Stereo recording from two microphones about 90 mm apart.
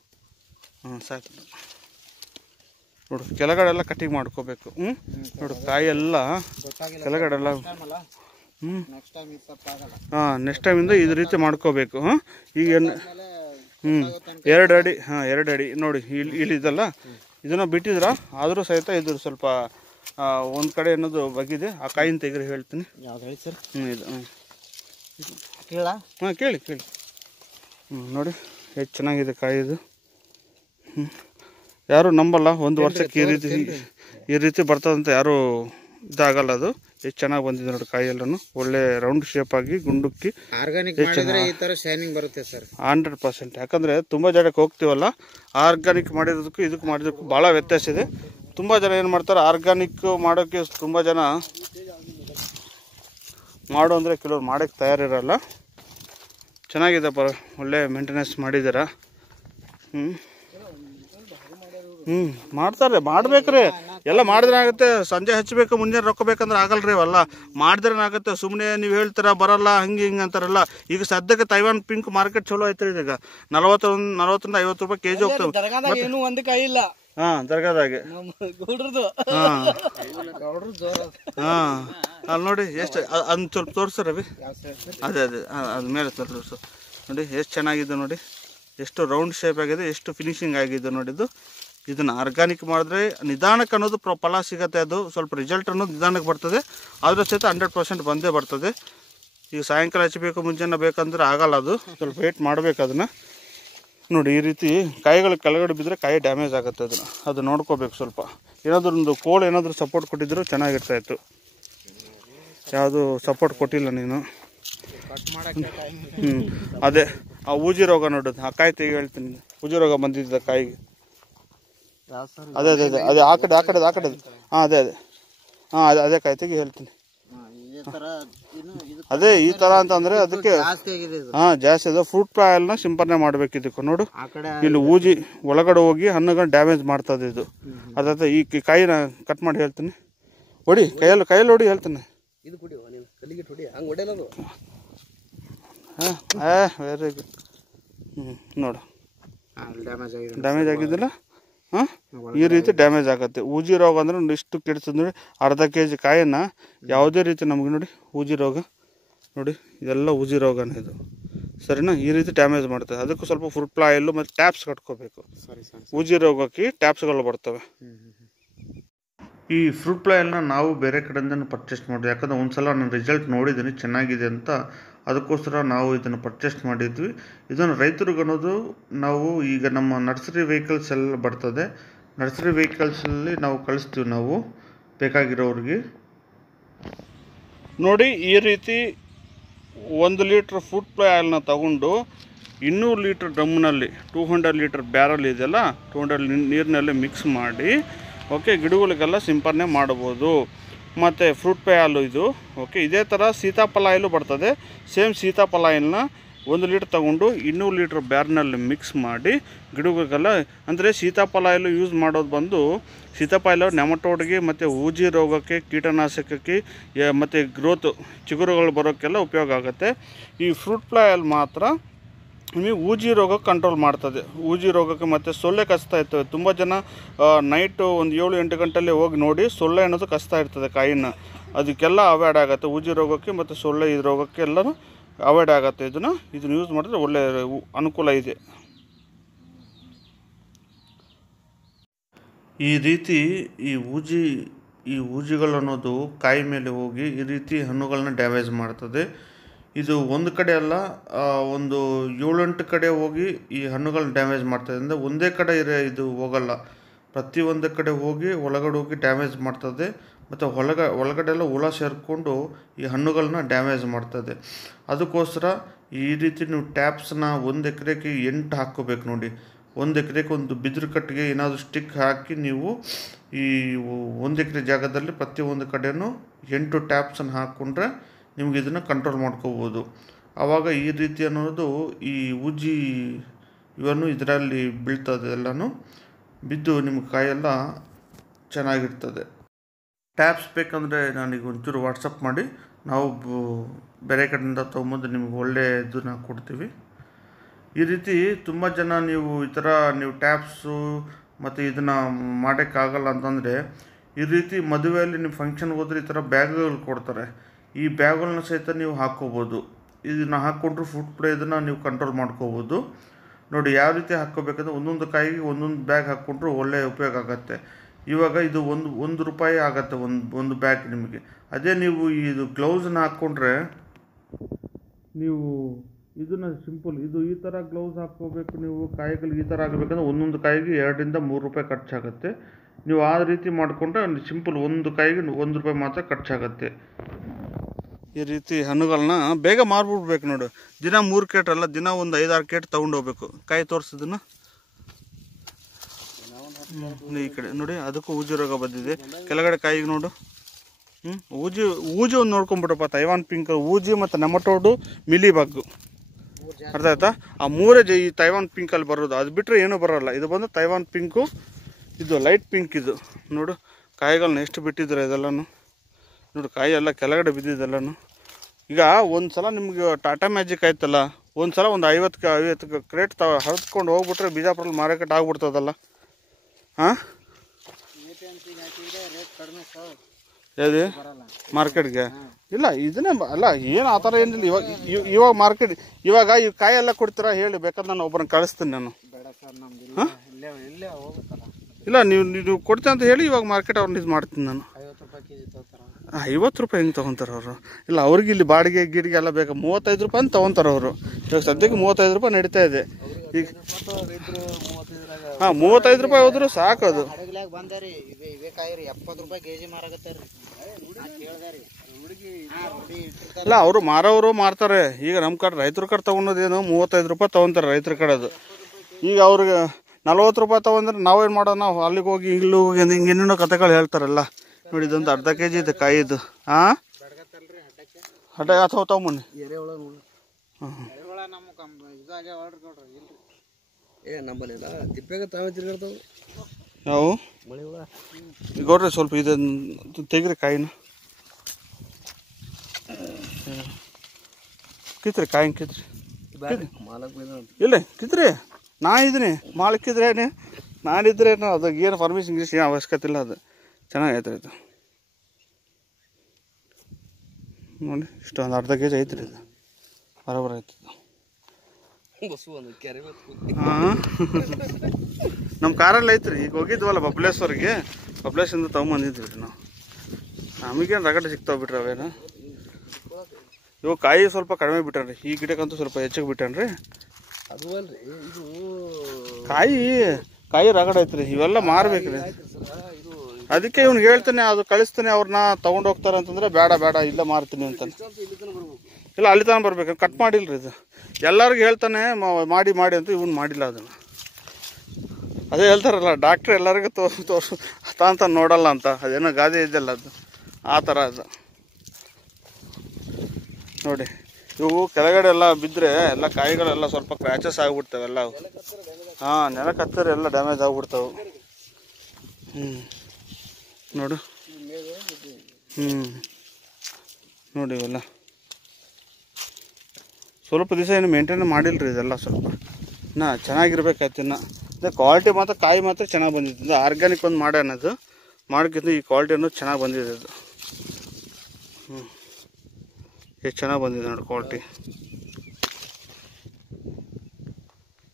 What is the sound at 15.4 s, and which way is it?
Speech, 20° right (ahead or behind).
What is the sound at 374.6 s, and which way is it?
Speech, 15° right (ahead or behind).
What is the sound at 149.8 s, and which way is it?
Speech, 20° right (ahead or behind).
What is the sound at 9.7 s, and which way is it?
Speech, 20° right (ahead or behind).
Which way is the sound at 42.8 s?
15° right (ahead or behind).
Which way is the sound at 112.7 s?
30° right (ahead or behind).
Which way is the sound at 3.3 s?
10° right (ahead or behind).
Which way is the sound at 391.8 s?
15° right (ahead or behind).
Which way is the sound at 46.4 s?
10° right (ahead or behind).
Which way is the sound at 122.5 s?
55° right (ahead or behind).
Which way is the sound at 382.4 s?
45° right (ahead or behind).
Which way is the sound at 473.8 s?
20° right (ahead or behind).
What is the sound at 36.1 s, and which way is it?
Speech, 5° right (ahead or behind).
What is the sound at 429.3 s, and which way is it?
Speech, 65° right (ahead or behind).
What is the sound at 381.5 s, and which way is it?
Speech, 20° right (ahead or behind).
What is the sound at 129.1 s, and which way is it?
A man's voice, 50° right (ahead or behind).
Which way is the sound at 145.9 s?
10° right (ahead or behind).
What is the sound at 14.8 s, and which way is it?
Speech, 35° right (ahead or behind).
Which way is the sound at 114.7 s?
90° right.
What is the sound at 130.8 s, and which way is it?
Speech, 25° right (ahead or behind).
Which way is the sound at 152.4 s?
10° right (ahead or behind).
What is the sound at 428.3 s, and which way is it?
Speech, 55° right (ahead or behind).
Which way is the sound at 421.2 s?
15° right (ahead or behind).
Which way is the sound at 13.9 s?
15° right (ahead or behind).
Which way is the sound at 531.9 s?
20° left (ahead or behind).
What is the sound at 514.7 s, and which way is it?
Snake, 65° right (ahead or behind).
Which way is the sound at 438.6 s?
90° right.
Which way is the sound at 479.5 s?
40° right (ahead or behind).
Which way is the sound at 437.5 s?
25° right (ahead or behind).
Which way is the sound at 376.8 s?
35° right (ahead or behind).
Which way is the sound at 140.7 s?
55° right (ahead or behind).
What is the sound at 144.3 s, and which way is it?
Speech, centre (ahead or behind).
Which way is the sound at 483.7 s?
35° right (ahead or behind).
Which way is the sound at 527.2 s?
20° right (ahead or behind).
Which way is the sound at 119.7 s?
5° right (ahead or behind).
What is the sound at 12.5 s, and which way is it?
Speech, 45° right (ahead or behind).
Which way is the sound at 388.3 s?
35° right (ahead or behind).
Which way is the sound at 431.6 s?
90° right.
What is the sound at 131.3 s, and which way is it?
A man's voice, 50° right (ahead or behind).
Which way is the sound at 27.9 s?
25° right (ahead or behind).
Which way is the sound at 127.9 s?
20° right (ahead or behind).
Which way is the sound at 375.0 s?
5° right (ahead or behind).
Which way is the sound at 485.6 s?
80° right.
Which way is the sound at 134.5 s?
20° right (ahead or behind).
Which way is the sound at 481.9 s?
50° right (ahead or behind).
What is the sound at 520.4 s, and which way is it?
Speech, 15° right (ahead or behind).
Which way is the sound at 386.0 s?
65° right (ahead or behind).